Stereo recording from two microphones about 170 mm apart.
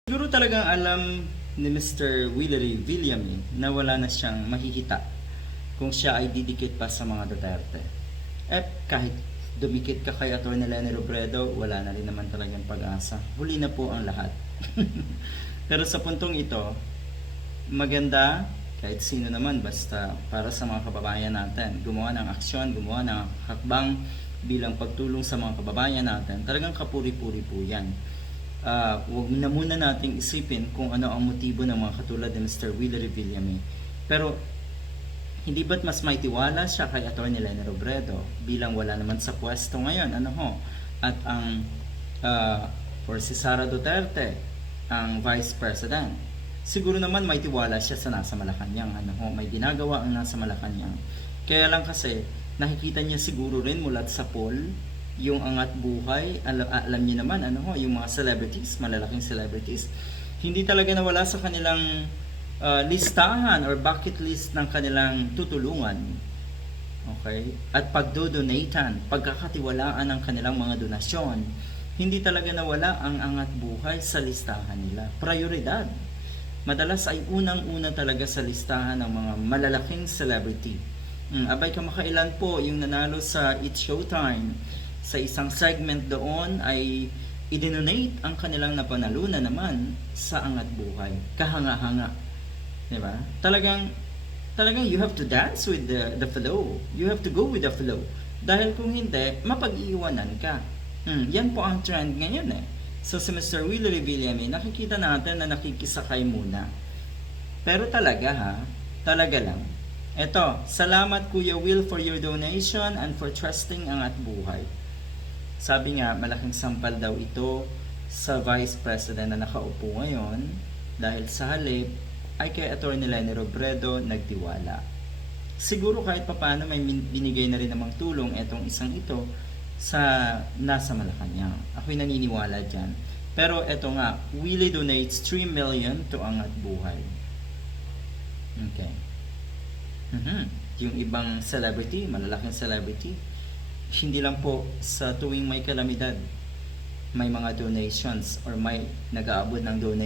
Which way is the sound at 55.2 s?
20° right (ahead or behind).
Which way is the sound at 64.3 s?
20° right (ahead or behind).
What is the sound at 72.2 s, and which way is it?
Speech, 20° right (ahead or behind).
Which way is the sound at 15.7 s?
25° right (ahead or behind).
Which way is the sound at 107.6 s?
20° right (ahead or behind).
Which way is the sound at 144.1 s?
20° right (ahead or behind).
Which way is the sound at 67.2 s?
20° right (ahead or behind).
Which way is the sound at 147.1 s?
20° right (ahead or behind).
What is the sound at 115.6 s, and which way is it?
Speech, 20° right (ahead or behind).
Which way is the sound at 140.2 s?
20° right (ahead or behind).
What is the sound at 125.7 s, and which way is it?
Speech, 20° right (ahead or behind).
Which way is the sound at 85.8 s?
20° right (ahead or behind).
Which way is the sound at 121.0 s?
20° right (ahead or behind).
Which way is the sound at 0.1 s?
25° right (ahead or behind).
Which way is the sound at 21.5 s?
20° right (ahead or behind).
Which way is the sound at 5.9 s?
25° right (ahead or behind).